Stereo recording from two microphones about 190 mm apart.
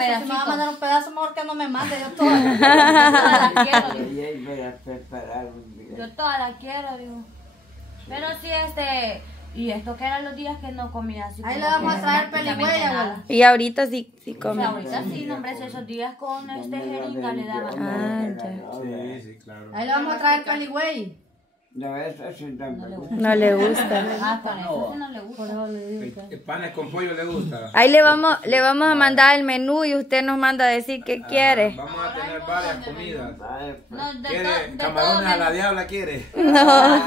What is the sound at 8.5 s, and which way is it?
A woman's voice, 10° right (ahead or behind).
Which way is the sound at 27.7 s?
10° left (ahead or behind).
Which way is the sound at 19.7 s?
30° right (ahead or behind).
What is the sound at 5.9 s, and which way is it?
A woman's voice, 10° right (ahead or behind).